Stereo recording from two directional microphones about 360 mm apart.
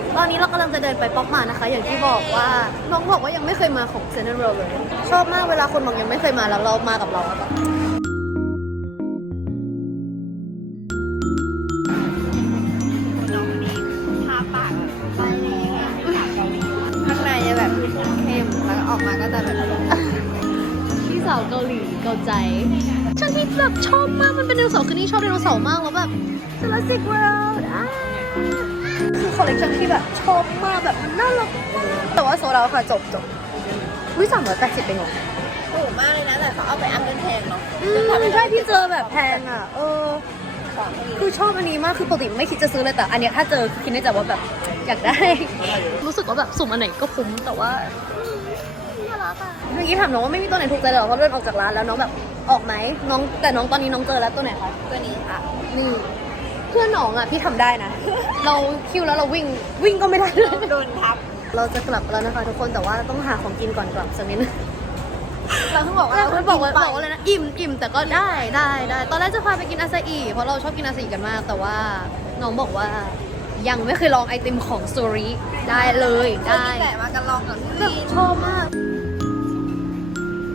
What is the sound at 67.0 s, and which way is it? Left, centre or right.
A woman's voice, centre.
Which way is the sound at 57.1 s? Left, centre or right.
Centre.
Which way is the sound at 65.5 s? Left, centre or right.
Centre.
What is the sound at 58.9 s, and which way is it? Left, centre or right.
A woman's voice, centre.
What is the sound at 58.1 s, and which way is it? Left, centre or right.
Speech, centre.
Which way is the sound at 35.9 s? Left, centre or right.
Centre.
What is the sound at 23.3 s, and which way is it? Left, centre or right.
Speech, centre.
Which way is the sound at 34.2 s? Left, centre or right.
Centre.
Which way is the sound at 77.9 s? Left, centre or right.
Centre.